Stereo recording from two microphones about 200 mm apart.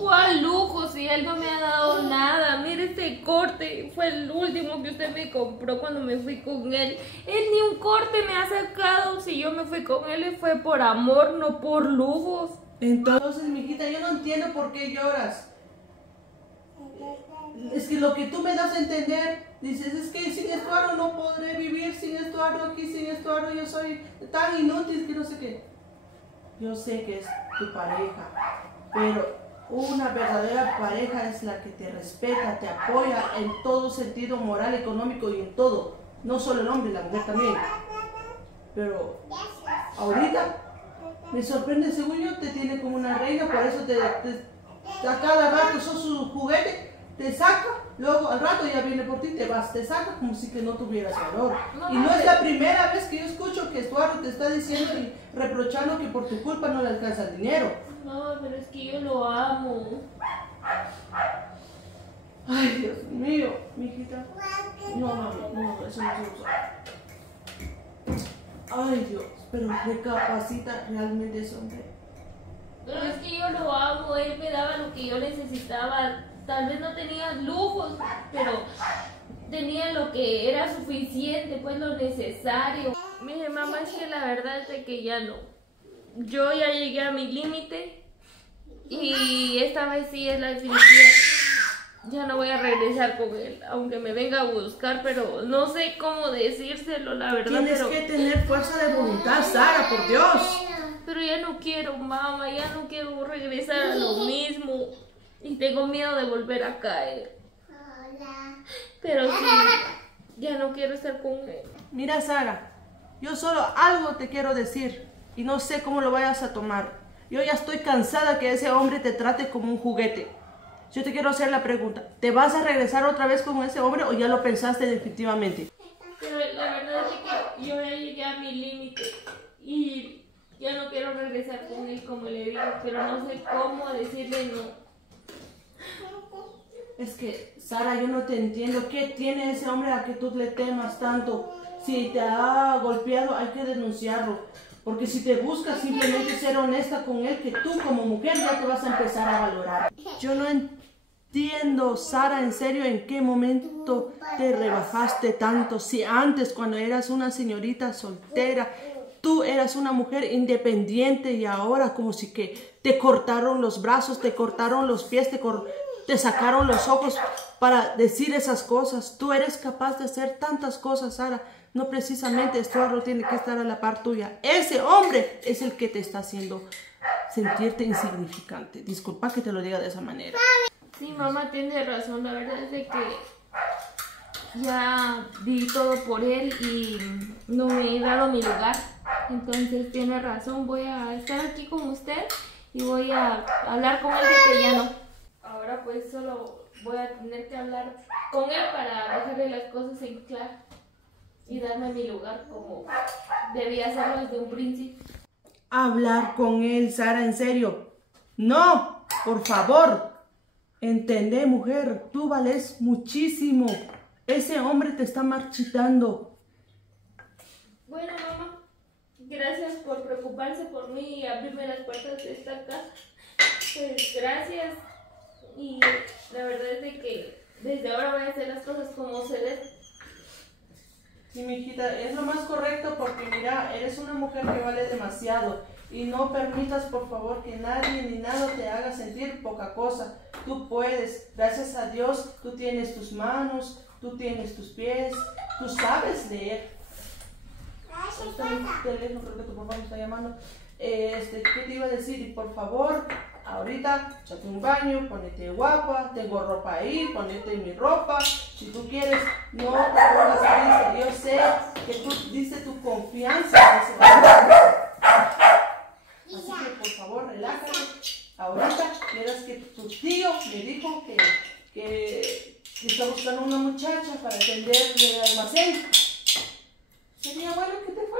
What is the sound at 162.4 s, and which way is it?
Speech, centre (ahead or behind).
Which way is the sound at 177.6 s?
Centre (ahead or behind).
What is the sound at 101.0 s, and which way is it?
Speech, 5° right (ahead or behind).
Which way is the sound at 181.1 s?
15° right (ahead or behind).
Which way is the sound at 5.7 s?
10° right (ahead or behind).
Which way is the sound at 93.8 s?
5° right (ahead or behind).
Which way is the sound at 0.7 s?
20° right (ahead or behind).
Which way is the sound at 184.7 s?
15° right (ahead or behind).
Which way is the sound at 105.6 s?
5° right (ahead or behind).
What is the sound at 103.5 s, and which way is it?
Speech, centre (ahead or behind).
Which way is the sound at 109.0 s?
5° right (ahead or behind).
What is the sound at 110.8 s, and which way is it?
A woman's voice, 5° right (ahead or behind).